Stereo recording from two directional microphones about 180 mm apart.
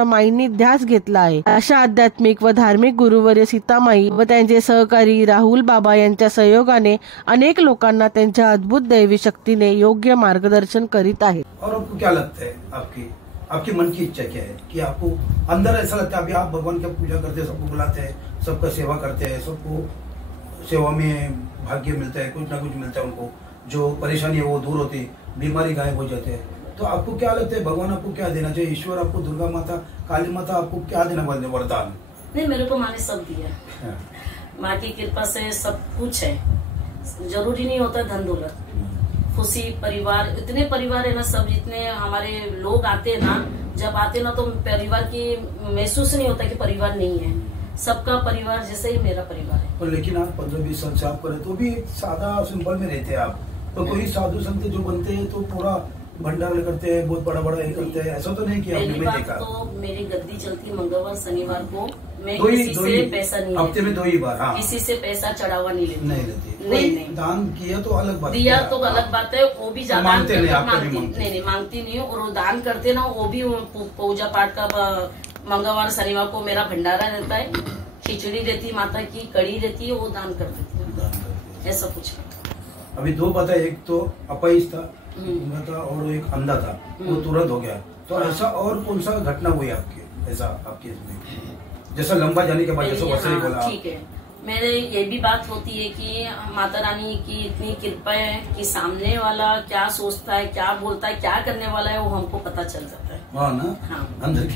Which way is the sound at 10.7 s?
45° right (ahead or behind).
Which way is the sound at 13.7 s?
Centre (ahead or behind).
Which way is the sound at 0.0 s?
60° right (ahead or behind).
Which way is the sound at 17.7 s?
Centre (ahead or behind).